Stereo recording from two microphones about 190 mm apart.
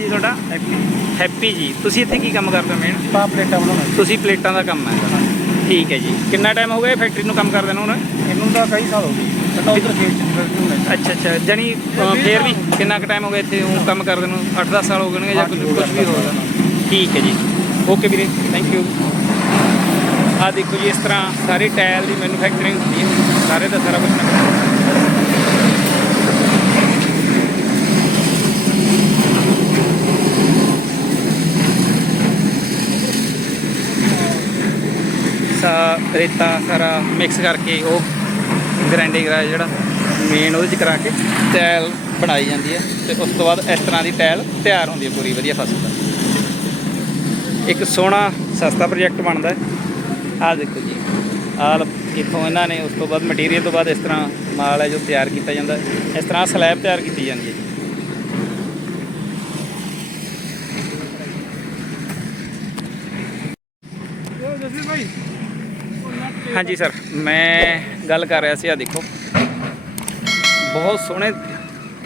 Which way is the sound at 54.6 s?
Centre (ahead or behind).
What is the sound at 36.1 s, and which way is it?
Speech, 5° right (ahead or behind).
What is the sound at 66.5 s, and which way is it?
Speech, 5° right (ahead or behind).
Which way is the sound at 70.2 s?
Centre (ahead or behind).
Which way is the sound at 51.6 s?
5° left (ahead or behind).